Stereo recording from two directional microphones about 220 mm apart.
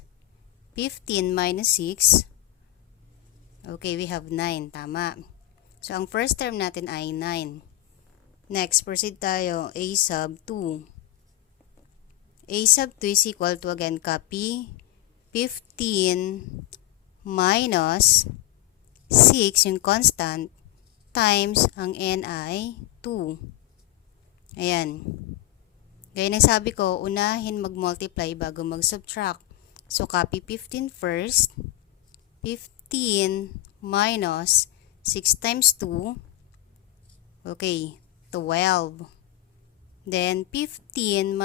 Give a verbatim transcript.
fifteen minus six. Okay, we have nine. Tama. So, ang first term natin ay nine. Next, proceed tayo. A sub two. A sub two is equal to, again, copy. fifteen minus six, yung constant, times ang n ay two. Ayan. Gaya ng sabi ko, unahin mag-multiply bago mag-subtract. So, copy fifteen first. fifteen minus six times two. Okay, twelve. Then, fifteen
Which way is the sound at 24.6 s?
50° left (ahead or behind).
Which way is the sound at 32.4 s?
50° left (ahead or behind).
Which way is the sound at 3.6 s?
50° left (ahead or behind).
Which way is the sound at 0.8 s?
50° left (ahead or behind).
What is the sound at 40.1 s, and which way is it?
Speech, 50° left (ahead or behind).